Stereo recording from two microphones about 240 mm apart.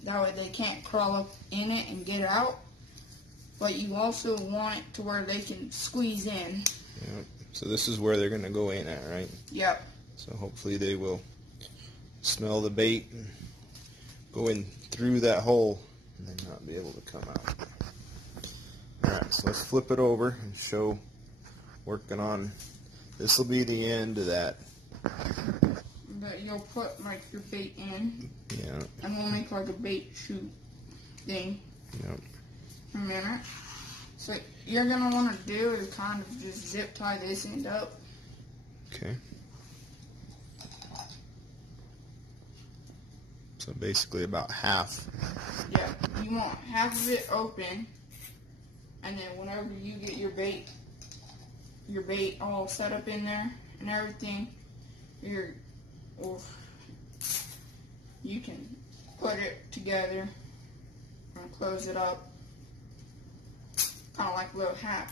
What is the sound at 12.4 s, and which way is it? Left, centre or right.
Speech, centre.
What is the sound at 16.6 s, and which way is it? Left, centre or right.
Speech, centre.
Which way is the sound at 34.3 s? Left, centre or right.
Centre.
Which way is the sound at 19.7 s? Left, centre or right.
Centre.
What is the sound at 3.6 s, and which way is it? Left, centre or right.
A woman's voice, left.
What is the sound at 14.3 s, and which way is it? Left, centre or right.
Speech, centre.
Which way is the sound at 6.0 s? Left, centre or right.
Centre.